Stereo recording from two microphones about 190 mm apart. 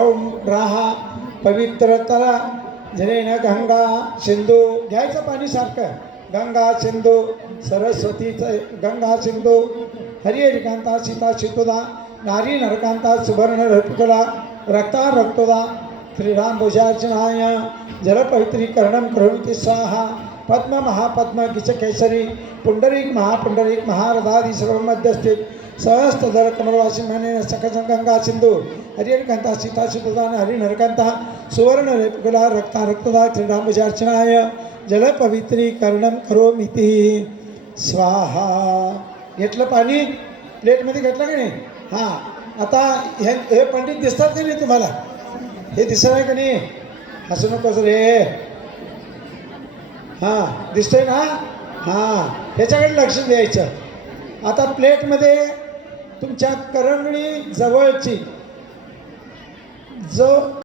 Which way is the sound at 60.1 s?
45° right (ahead or behind).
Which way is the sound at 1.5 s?
45° right (ahead or behind).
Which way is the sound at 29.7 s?
25° right (ahead or behind).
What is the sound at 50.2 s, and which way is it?
A woman's voice, 45° right (ahead or behind).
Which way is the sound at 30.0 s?
45° right (ahead or behind).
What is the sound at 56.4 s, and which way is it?
Music, 40° right (ahead or behind).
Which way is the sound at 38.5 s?
45° right (ahead or behind).